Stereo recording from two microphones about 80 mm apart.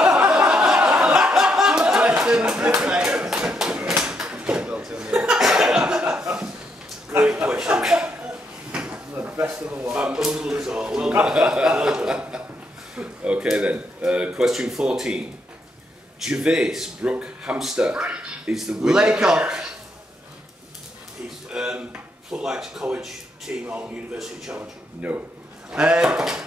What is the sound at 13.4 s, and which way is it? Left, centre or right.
Speech, centre.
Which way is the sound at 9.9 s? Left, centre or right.
Centre.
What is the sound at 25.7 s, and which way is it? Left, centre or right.
Speech, centre.